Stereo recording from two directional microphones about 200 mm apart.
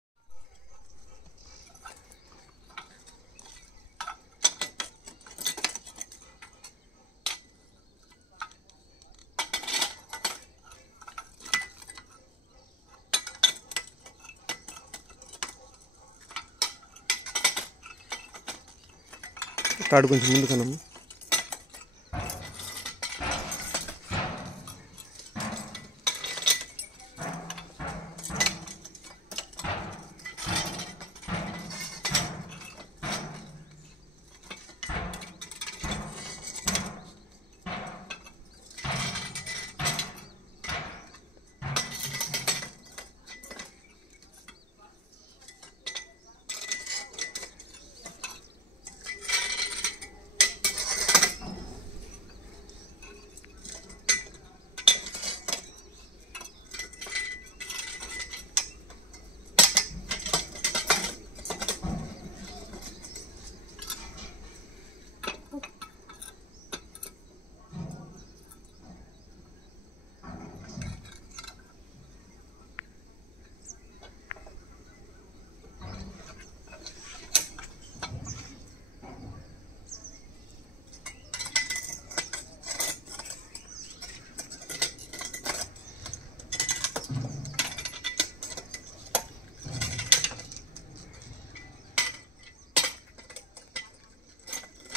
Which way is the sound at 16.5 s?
Centre (ahead or behind).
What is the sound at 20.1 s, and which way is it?
Speech, 20° left (ahead or behind).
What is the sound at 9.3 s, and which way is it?
Cutlery, centre (ahead or behind).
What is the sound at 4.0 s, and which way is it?
Cutlery, centre (ahead or behind).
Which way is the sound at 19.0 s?
10° left (ahead or behind).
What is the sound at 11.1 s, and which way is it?
Tick-tock, centre (ahead or behind).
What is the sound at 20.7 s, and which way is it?
Stir, 10° left (ahead or behind).